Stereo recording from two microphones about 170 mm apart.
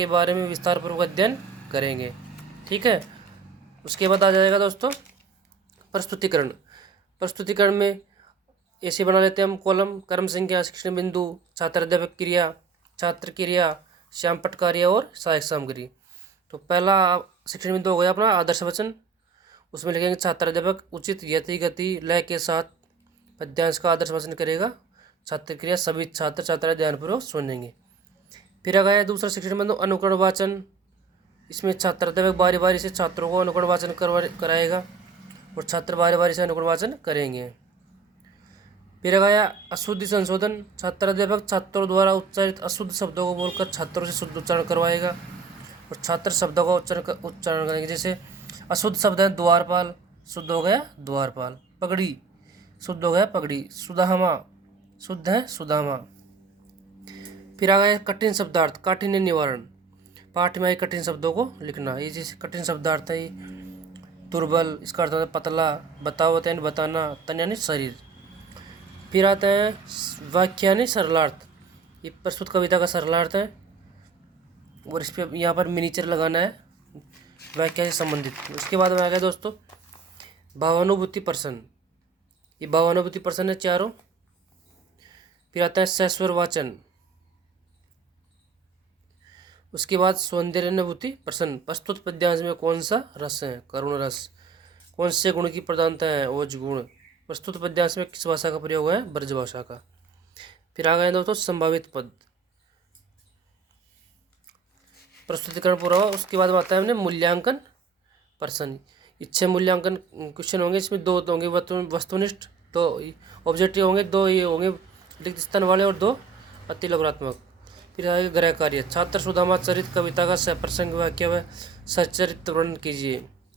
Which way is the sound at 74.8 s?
25° right (ahead or behind).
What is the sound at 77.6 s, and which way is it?
A man's voice, 25° right (ahead or behind).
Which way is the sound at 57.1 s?
25° right (ahead or behind).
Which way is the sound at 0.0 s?
25° right (ahead or behind).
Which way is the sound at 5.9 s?
25° right (ahead or behind).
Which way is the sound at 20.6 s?
25° right (ahead or behind).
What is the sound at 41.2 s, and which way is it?
Speech, 25° right (ahead or behind).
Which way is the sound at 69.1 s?
25° right (ahead or behind).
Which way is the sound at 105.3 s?
25° right (ahead or behind).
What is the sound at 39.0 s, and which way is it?
Speech, 25° right (ahead or behind).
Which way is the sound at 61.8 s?
25° right (ahead or behind).